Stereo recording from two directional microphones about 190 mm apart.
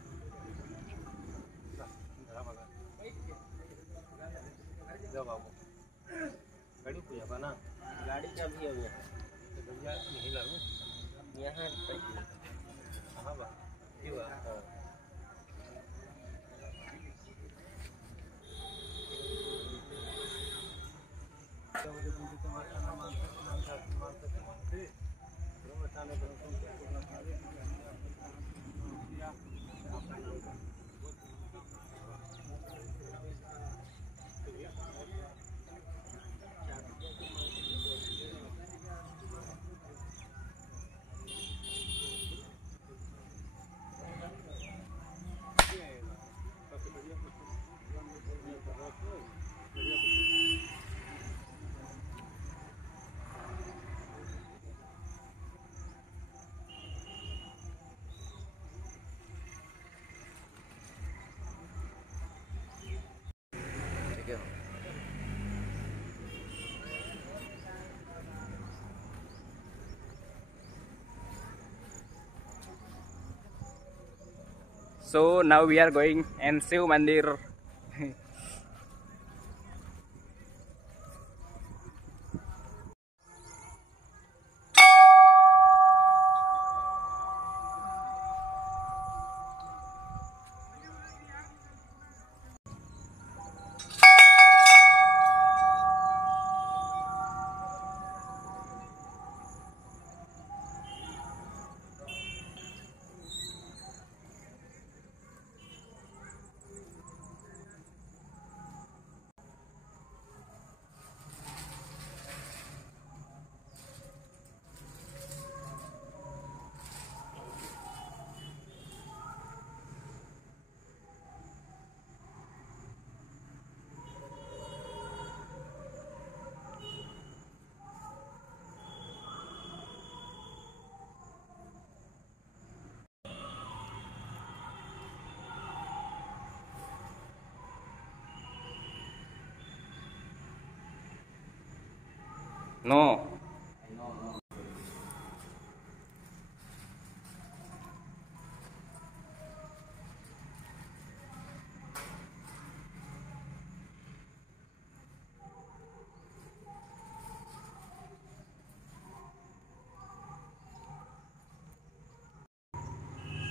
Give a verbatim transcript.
गाड़ी पूजा ना गाड़ी का भी है भैया नहीं लागू यहाँ हाँ बा So now we are going and Shiv Mandir. No.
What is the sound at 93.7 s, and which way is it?
Bell, 5° left (ahead or behind).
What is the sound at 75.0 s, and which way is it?
Speech, centre (ahead or behind).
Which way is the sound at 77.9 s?
Centre (ahead or behind).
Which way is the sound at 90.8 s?
55° left (ahead or behind).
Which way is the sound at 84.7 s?
Centre (ahead or behind).